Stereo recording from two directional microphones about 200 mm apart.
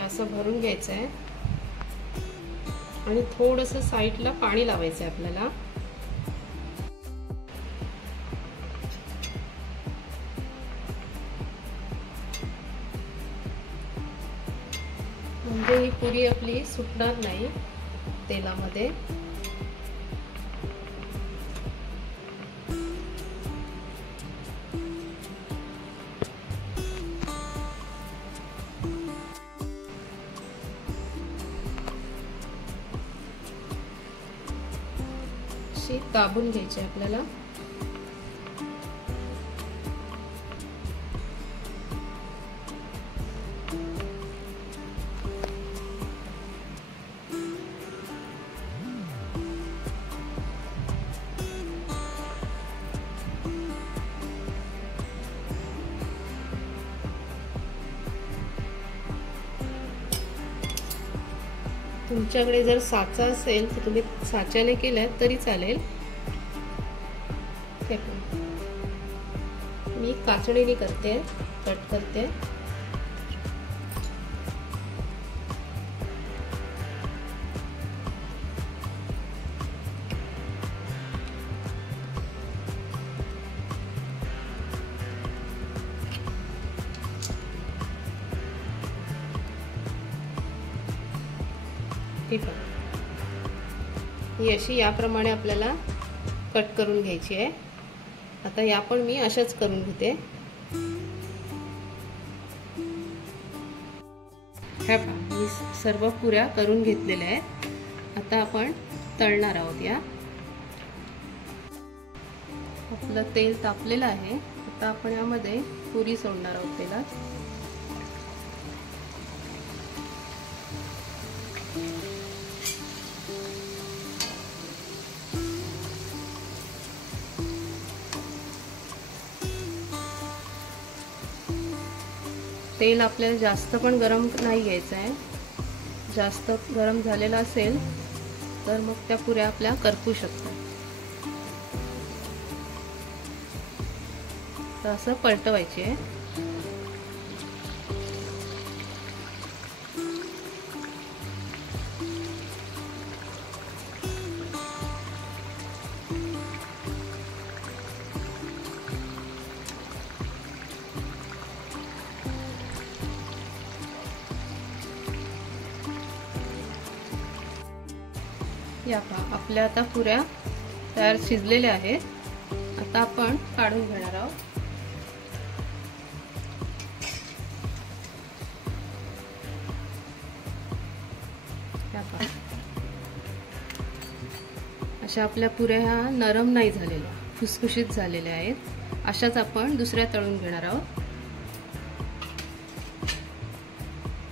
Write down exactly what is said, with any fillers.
असं भरून घ्यायचं आहे आणि थोडंसं साईडला पाणी लावायचं आहे आपल्याला. म्हणजे ही पुरी आपली सुटणार नाही तेलामध्ये. दाबून घ्यायचे आपल्याला. तुमच्याकडे जर साचा असेल तर तुम्ही साच्याने केल्यात तरी चालेल. मी काचणीने करते, कट करते. ठीक आहे, ही अशी याप्रमाणे आपल्याला कट करून घ्यायची आहे. आता या पण मी अशाच करून घेते. ह्या पहा, मी सर्व पुऱ्या करून घेतलेल्या आहेत. आता आपण तळणार आहोत. या आपलं तेल तापलेलं आहे. आता आपण यामध्ये पुरी सोडणार आहोत तेलात. तेल आपल्याला जास्त पण गरम नाही घ्यायचं आहे. जास्त गरम झालेला असेल तर मग त्या पुऱ्या आपल्या करपू शकतात. तर असं पलटवायचे आहे. या पहा, आपल्या आता पुऱ्या तयार शिजलेल्या आहेत. आता आपण काढून घेणार आहोत. या पहा, अशा आपल्या पुऱ्या ह्या नरम नाही झालेल्या, खुसखुशीत झालेल्या आहेत. अशाच आपण दुसऱ्या तळून घेणार आहोत.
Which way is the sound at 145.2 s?
50° right (ahead or behind).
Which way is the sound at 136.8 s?
45° right (ahead or behind).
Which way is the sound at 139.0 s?
50° right (ahead or behind).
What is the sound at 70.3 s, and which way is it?
Speech, 55° left (ahead or behind).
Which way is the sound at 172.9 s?
50° right (ahead or behind).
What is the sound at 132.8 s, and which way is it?
Speech, 50° right (ahead or behind).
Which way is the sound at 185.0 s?
50° right (ahead or behind).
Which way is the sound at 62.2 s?
35° left (ahead or behind).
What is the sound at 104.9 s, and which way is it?
Speech, 60° left (ahead or behind).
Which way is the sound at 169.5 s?
50° right (ahead or behind).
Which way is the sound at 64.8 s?
50° left (ahead or behind).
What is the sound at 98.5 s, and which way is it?
A woman's voice, 45° left (ahead or behind).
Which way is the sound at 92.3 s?
50° left (ahead or behind).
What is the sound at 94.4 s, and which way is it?
A woman's voice, 45° left (ahead or behind).